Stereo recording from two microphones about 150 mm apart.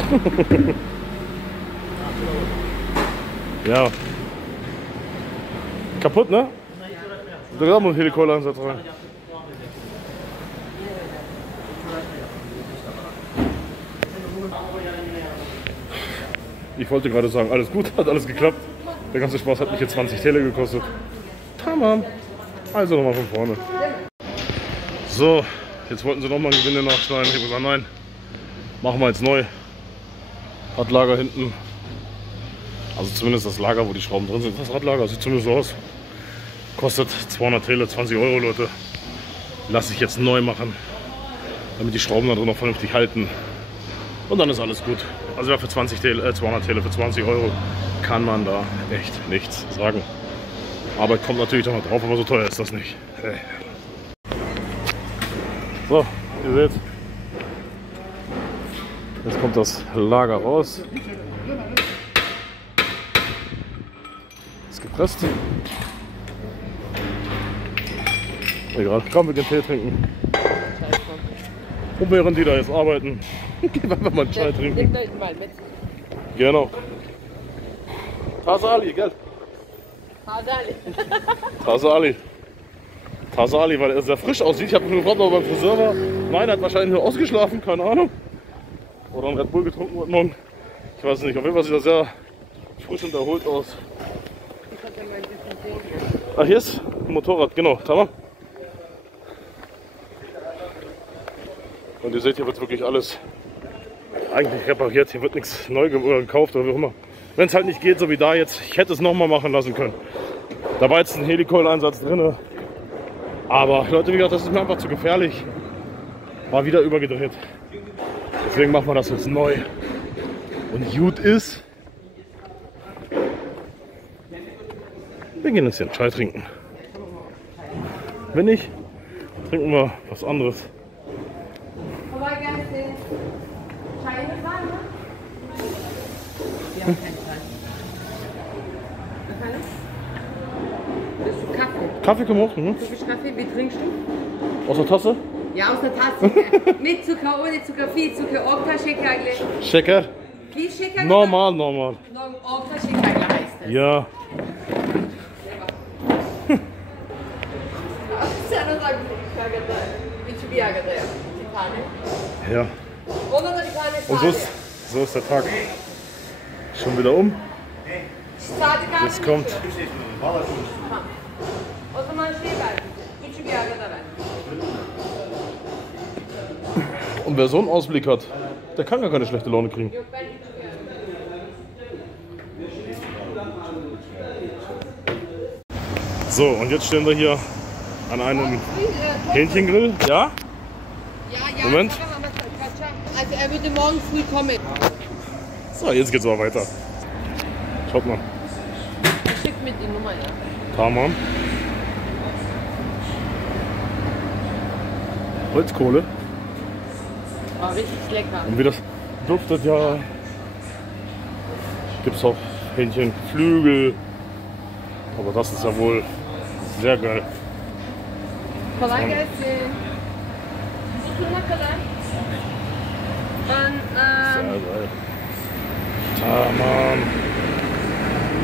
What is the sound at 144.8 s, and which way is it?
Speech, 15° left (ahead or behind).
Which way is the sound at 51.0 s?
5° right (ahead or behind).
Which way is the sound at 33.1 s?
20° right (ahead or behind).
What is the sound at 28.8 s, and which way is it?
Speech, 5° right (ahead or behind).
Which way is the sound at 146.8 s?
90° left.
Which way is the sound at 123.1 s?
70° left (ahead or behind).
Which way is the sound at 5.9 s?
5° right (ahead or behind).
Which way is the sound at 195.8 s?
5° left (ahead or behind).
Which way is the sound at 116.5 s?
5° right (ahead or behind).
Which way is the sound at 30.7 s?
15° right (ahead or behind).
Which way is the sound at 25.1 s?
10° right (ahead or behind).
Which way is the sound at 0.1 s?
5° right (ahead or behind).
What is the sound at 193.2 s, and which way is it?
Speech, 55° right (ahead or behind).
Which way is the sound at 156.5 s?
10° left (ahead or behind).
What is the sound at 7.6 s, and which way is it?
Speech, 15° right (ahead or behind).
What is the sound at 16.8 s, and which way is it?
A man's voice, centre (ahead or behind).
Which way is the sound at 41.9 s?
Centre (ahead or behind).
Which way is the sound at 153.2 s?
10° right (ahead or behind).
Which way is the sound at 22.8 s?
Centre (ahead or behind).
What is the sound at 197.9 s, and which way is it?
Speech, centre (ahead or behind).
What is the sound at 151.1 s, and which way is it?
A man's voice, centre (ahead or behind).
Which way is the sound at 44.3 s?
5° right (ahead or behind).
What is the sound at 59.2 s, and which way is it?
Speech, centre (ahead or behind).